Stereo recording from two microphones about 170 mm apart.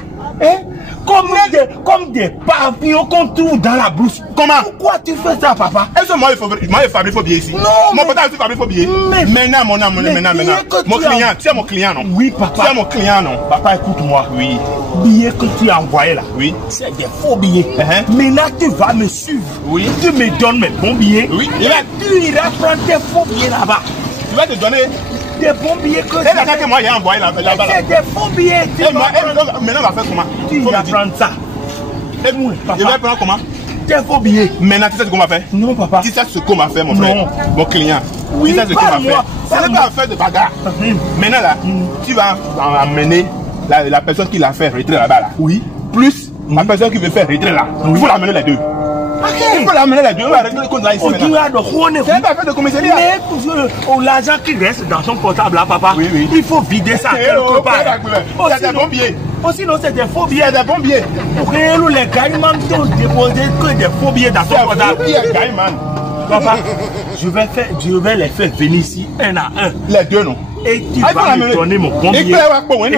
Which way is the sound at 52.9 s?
15° left (ahead or behind).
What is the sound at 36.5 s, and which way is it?
Speech, 25° right (ahead or behind).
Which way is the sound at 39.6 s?
20° right (ahead or behind).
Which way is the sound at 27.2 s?
25° right (ahead or behind).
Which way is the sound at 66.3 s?
Centre (ahead or behind).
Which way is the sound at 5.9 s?
20° right (ahead or behind).